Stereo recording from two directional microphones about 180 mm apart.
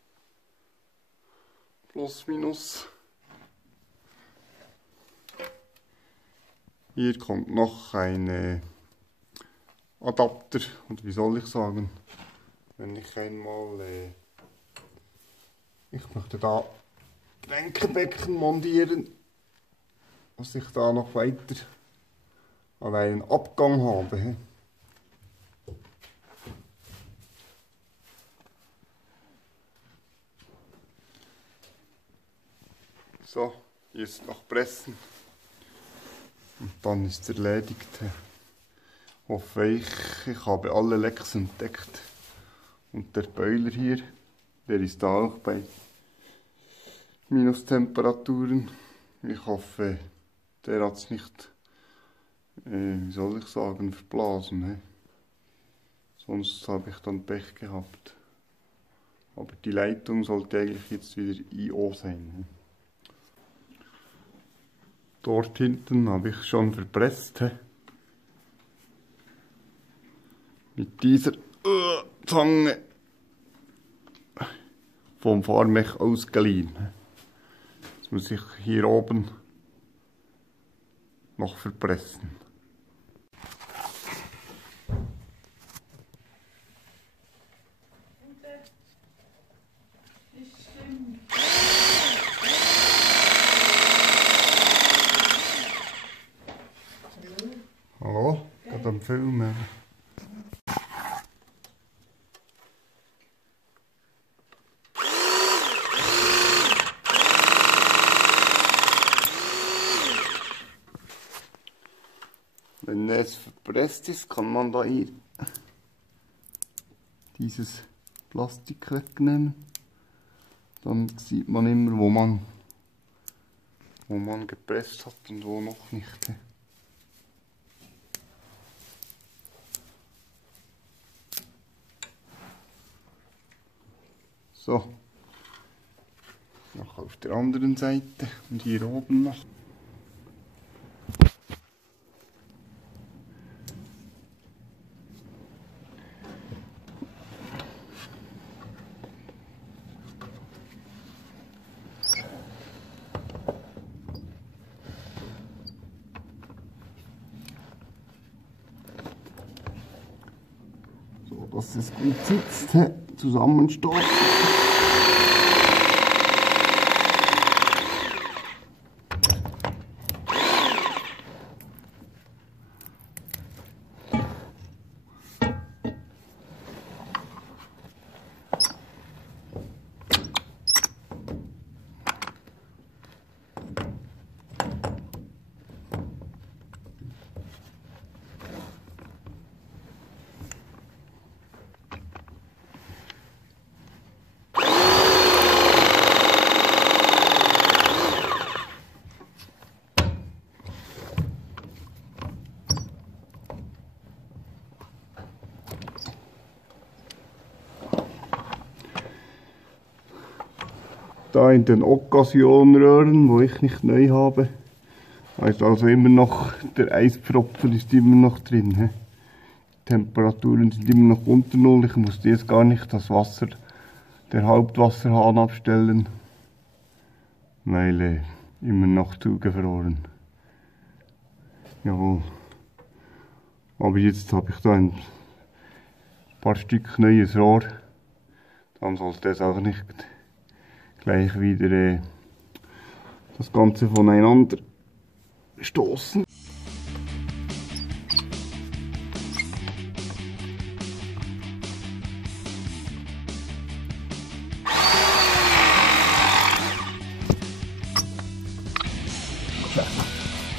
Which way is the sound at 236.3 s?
Centre (ahead or behind).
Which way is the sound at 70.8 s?
5° right (ahead or behind).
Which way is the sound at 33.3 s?
Centre (ahead or behind).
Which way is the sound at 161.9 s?
5° left (ahead or behind).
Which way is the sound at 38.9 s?
Centre (ahead or behind).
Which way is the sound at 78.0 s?
10° right (ahead or behind).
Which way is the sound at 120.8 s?
25° left (ahead or behind).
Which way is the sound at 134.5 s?
25° left (ahead or behind).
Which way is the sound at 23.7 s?
25° left (ahead or behind).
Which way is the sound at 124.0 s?
15° left (ahead or behind).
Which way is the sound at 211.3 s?
Centre (ahead or behind).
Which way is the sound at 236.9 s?
5° left (ahead or behind).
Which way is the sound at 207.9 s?
Centre (ahead or behind).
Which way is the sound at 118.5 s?
25° left (ahead or behind).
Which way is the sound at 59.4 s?
5° right (ahead or behind).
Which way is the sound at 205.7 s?
Centre (ahead or behind).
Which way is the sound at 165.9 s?
Centre (ahead or behind).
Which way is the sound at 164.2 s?
5° left (ahead or behind).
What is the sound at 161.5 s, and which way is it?
Speech, 15° left (ahead or behind).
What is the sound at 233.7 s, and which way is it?
Speech, 5° right (ahead or behind).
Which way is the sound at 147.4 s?
Centre (ahead or behind).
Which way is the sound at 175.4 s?
60° right (ahead or behind).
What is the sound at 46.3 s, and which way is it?
Sniff, 35° left (ahead or behind).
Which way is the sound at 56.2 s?
5° right (ahead or behind).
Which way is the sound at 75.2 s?
5° right (ahead or behind).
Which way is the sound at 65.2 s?
5° right (ahead or behind).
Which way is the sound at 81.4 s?
5° right (ahead or behind).